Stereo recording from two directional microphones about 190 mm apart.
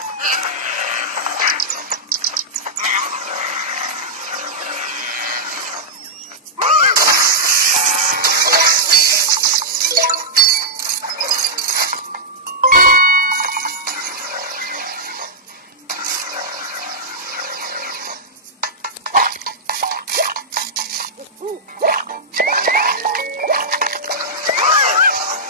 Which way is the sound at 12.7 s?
50° right (ahead or behind).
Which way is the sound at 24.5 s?
40° right (ahead or behind).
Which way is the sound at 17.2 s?
50° right (ahead or behind).